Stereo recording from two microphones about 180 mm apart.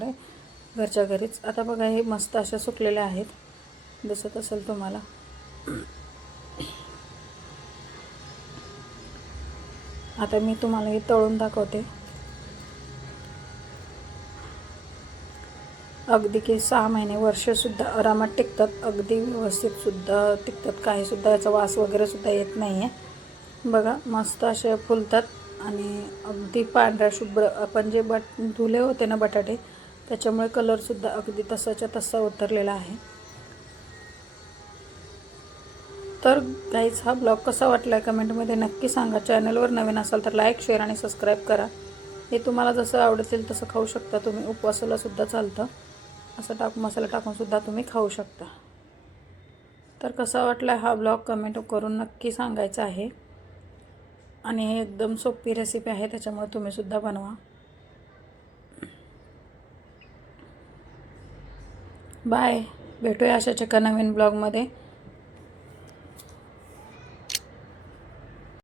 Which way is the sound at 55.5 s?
35° right (ahead or behind).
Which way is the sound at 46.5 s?
5° left (ahead or behind).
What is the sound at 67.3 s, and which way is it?
Scissors, centre (ahead or behind).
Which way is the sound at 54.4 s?
5° left (ahead or behind).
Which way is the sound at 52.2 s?
35° right (ahead or behind).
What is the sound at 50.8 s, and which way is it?
A woman's voice, 5° left (ahead or behind).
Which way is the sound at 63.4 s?
35° right (ahead or behind).